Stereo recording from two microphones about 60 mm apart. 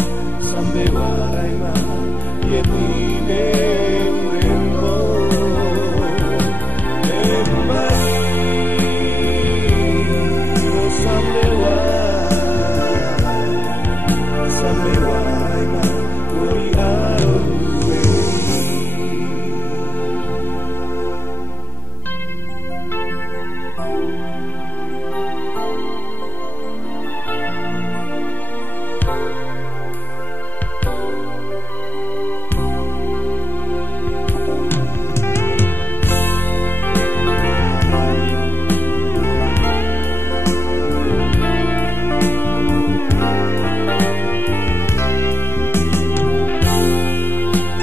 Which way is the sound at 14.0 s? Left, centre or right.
Left.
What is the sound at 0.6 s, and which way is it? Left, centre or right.
Music, left.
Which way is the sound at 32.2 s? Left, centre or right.
Left.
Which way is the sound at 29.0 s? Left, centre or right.
Left.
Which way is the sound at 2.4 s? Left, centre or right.
Left.